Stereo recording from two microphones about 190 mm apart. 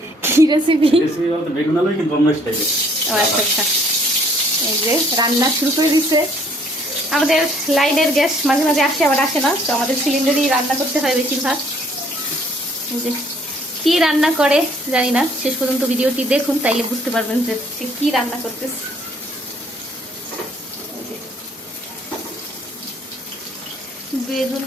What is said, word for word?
কি recipe? Recipe বলতে বেগুন আলু কিন্তু অন্য স্টাইলে। আচ্ছা আচ্ছা, এই যে রান্না শুরু করে দিচ্ছে। আমাদের লাইনের গ্যাস মাঝে মাঝে আসে আবার আসে না, তো আমাদের সিলিন্ডারই রান্না করতে হয় বেশিরভাগ। যে কি রান্না করে জানি না, শেষ পর্যন্ত ভিডিওটি দেখুন, তাইলে বুঝতে পারবেন যে সে কি রান্না করতেছে। বেগুন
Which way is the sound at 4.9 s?
20° right (ahead or behind).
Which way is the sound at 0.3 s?
20° right (ahead or behind).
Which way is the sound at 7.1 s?
Centre (ahead or behind).